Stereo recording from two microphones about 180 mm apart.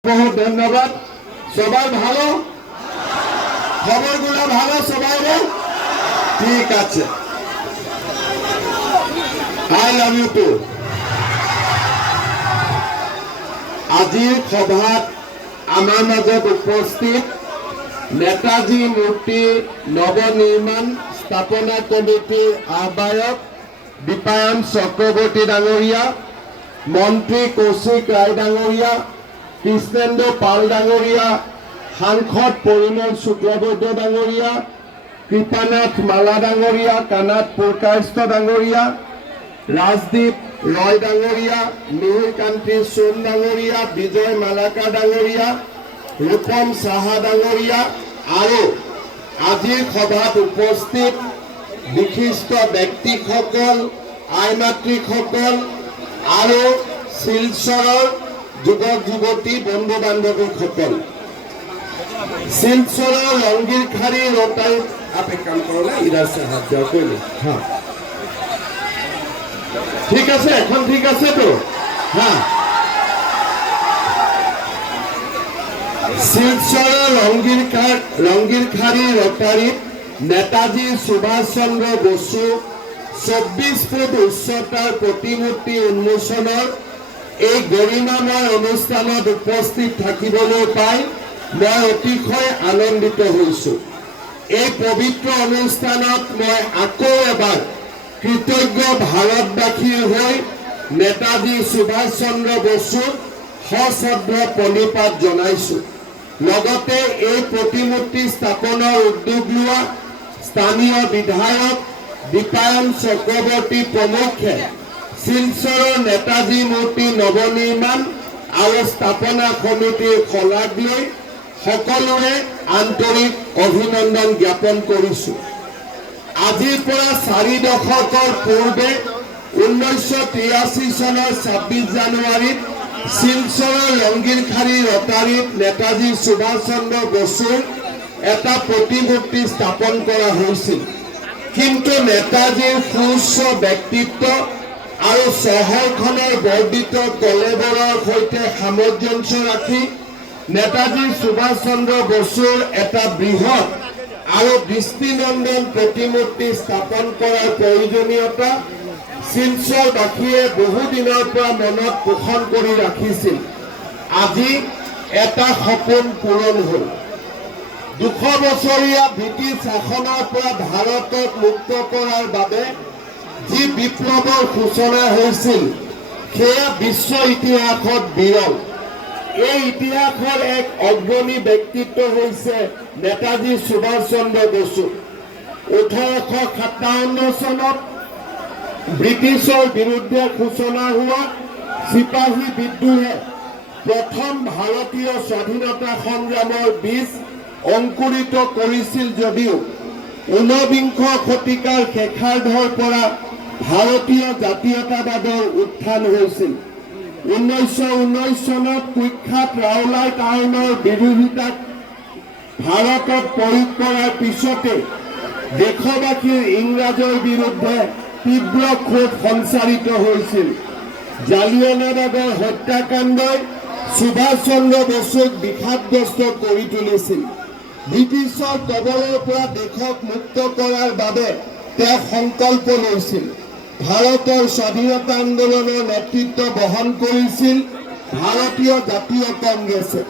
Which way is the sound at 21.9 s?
45° left (ahead or behind).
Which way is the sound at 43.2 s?
55° left (ahead or behind).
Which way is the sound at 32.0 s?
40° right (ahead or behind).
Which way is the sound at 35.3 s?
60° right (ahead or behind).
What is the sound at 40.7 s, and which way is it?
A man's voice, 55° left (ahead or behind).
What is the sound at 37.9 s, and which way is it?
A man's voice, 5° right (ahead or behind).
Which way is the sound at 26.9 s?
10° right (ahead or behind).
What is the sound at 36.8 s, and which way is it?
Speech, 35° right (ahead or behind).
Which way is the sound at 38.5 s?
10° left (ahead or behind).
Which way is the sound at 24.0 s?
5° left (ahead or behind).